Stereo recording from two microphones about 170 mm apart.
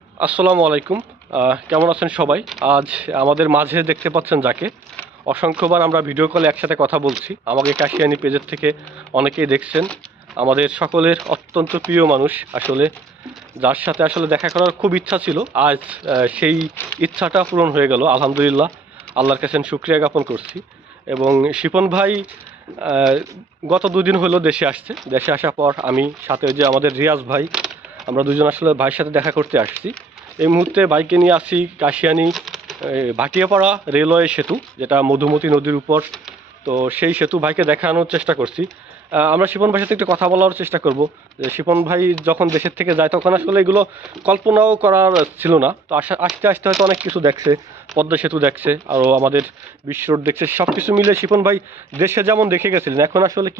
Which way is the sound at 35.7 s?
15° right (ahead or behind).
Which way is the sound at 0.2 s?
10° right (ahead or behind).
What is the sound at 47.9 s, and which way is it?
Speech, 10° right (ahead or behind).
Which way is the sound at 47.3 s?
25° right (ahead or behind).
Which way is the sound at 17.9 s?
10° right (ahead or behind).